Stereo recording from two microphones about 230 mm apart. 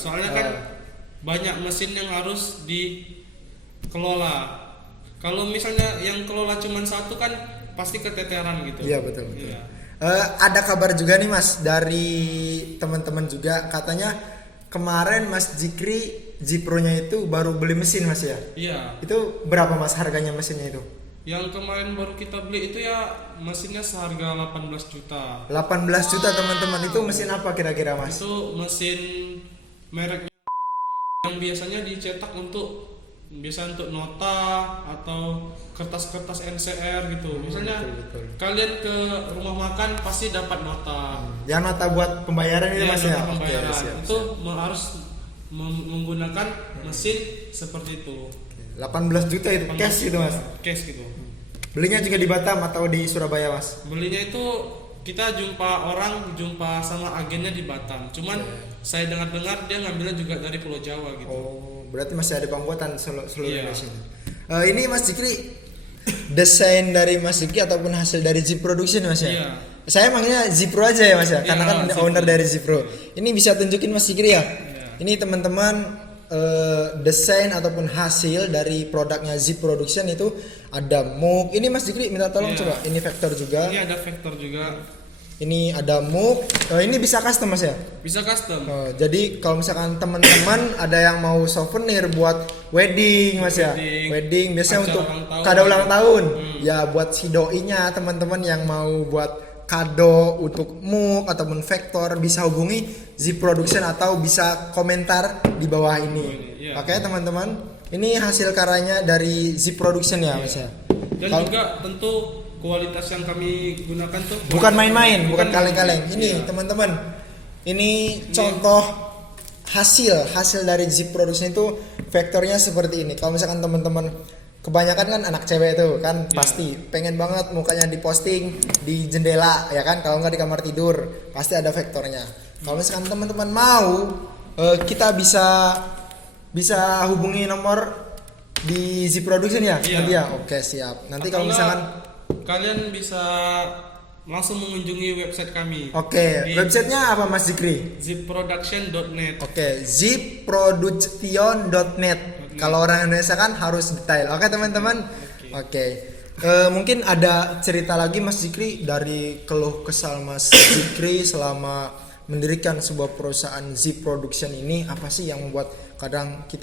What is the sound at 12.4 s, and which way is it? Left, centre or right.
A man's voice, centre.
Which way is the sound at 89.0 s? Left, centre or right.
Centre.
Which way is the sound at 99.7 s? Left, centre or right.
Centre.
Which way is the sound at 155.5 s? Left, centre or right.
Centre.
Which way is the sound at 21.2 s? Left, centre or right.
Right.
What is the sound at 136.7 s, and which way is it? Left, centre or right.
A man's voice, centre.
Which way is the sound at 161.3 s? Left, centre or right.
Centre.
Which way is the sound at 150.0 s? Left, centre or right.
Centre.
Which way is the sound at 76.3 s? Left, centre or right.
Left.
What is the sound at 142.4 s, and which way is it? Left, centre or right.
A man's voice, right.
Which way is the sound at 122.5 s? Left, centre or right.
Left.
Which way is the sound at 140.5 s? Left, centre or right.
Left.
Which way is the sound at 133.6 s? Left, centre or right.
Centre.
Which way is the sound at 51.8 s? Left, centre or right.
Centre.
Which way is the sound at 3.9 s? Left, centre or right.
Right.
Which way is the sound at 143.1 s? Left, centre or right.
Right.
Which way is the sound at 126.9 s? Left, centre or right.
Centre.